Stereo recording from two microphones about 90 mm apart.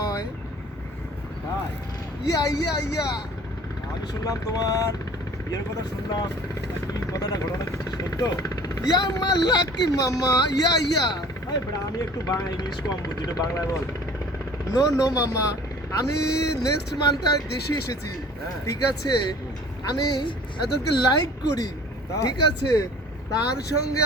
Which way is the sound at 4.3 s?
40° left (ahead or behind).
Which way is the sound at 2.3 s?
40° left (ahead or behind).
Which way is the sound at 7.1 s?
40° left (ahead or behind).